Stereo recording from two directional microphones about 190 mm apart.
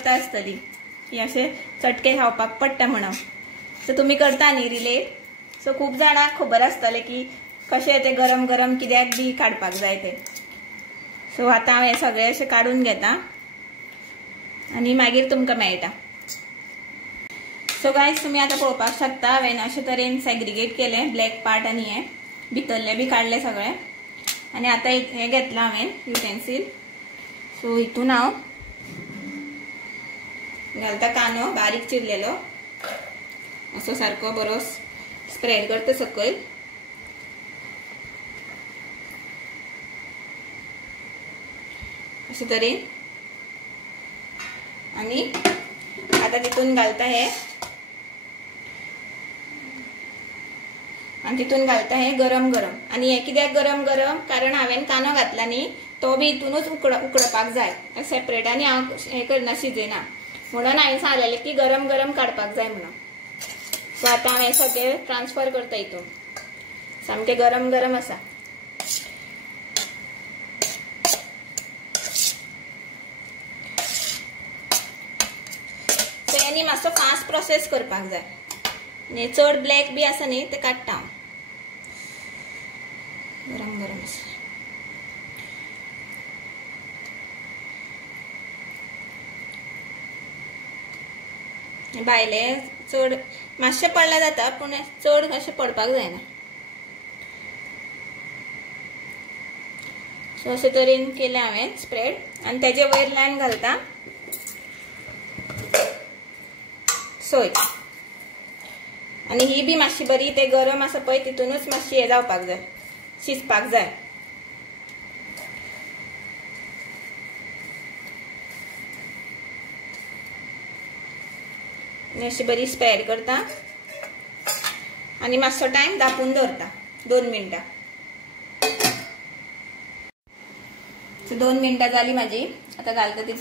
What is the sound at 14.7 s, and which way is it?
A woman's voice, 30° right (ahead or behind).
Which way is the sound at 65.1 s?
25° right (ahead or behind).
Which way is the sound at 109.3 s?
25° right (ahead or behind).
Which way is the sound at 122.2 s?
30° right (ahead or behind).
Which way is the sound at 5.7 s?
15° right (ahead or behind).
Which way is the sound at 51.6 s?
25° right (ahead or behind).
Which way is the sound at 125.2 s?
30° right (ahead or behind).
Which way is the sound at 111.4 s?
25° right (ahead or behind).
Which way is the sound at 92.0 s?
35° right (ahead or behind).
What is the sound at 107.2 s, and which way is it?
Dishes, 20° right (ahead or behind).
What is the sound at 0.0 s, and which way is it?
A woman's voice, 30° right (ahead or behind).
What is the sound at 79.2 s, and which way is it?
A woman's voice, 30° right (ahead or behind).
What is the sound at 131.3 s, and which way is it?
A woman's voice, 30° right (ahead or behind).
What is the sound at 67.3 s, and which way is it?
A woman's voice, 30° right (ahead or behind).